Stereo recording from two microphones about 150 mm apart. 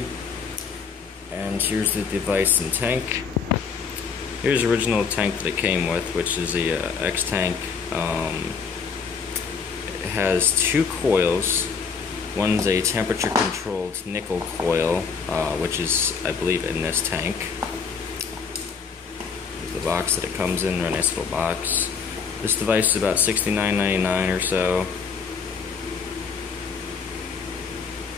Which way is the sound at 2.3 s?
10° right (ahead or behind).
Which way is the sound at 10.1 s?
15° right (ahead or behind).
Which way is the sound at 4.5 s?
10° right (ahead or behind).